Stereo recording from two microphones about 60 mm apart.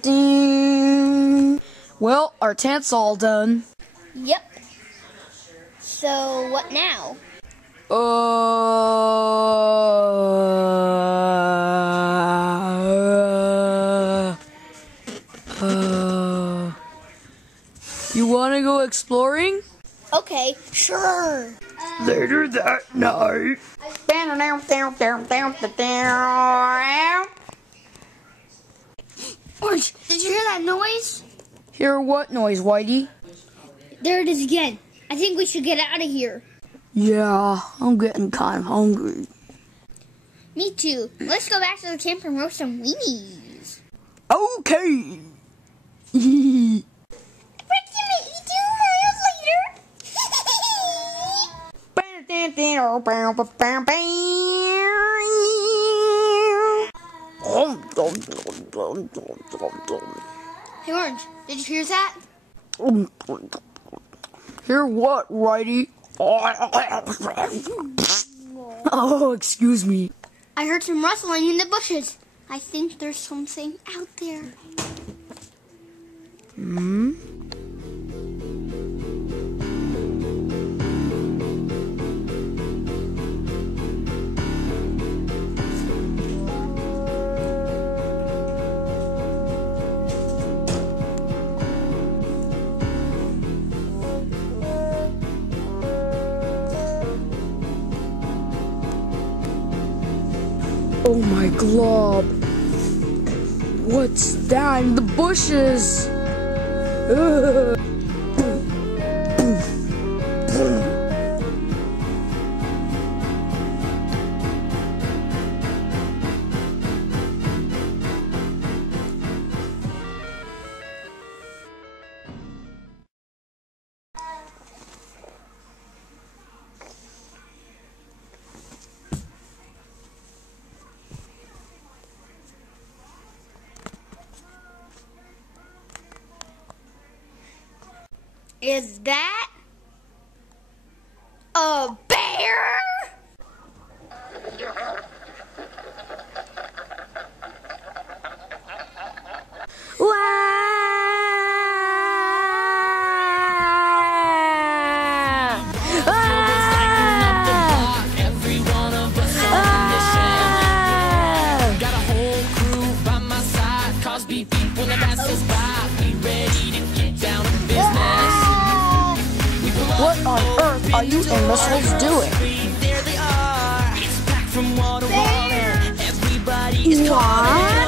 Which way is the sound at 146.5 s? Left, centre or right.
Left.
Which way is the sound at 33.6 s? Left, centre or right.
Left.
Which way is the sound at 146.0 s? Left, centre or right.
Centre.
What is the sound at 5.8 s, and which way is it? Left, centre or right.
A woman's voice, right.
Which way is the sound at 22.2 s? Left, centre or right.
Right.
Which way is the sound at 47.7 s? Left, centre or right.
Left.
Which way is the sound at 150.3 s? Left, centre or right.
Centre.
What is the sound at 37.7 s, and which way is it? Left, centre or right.
Speech, right.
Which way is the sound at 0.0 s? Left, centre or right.
Right.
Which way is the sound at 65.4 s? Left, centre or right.
Right.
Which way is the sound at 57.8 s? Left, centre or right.
Centre.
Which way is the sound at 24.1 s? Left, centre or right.
Right.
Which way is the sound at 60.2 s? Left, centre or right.
Centre.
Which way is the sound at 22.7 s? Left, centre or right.
Centre.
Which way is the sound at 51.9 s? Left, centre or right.
Right.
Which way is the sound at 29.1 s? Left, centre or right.
Left.